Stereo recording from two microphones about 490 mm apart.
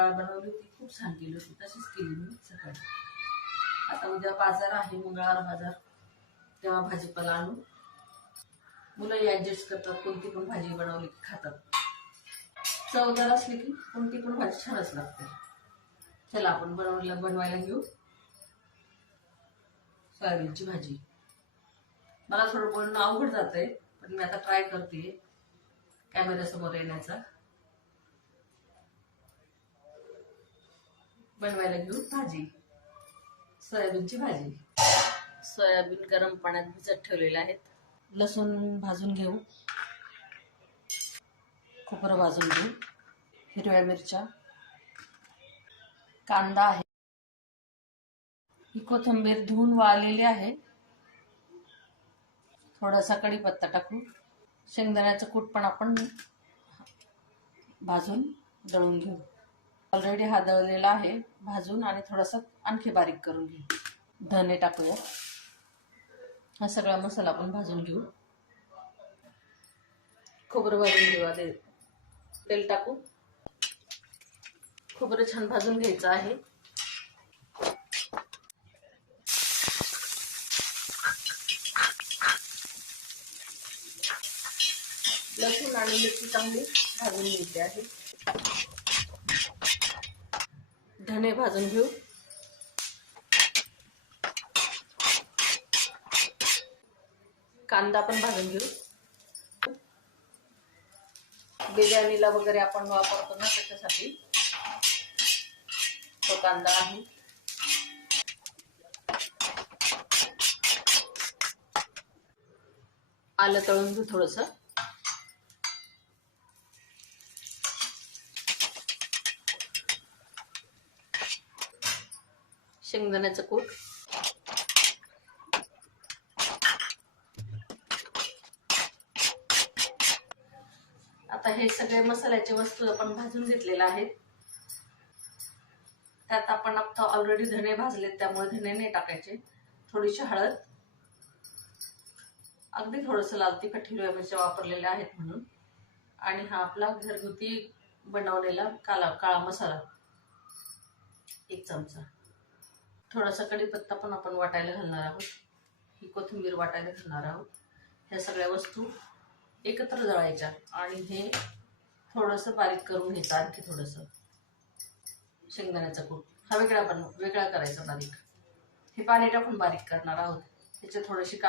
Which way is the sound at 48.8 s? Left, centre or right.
Right.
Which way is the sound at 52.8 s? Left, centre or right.
Right.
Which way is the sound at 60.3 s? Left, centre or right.
Right.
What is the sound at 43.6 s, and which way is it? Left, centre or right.
A woman's voice, right.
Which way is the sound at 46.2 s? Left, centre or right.
Right.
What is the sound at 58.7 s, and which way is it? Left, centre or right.
A woman's voice, right.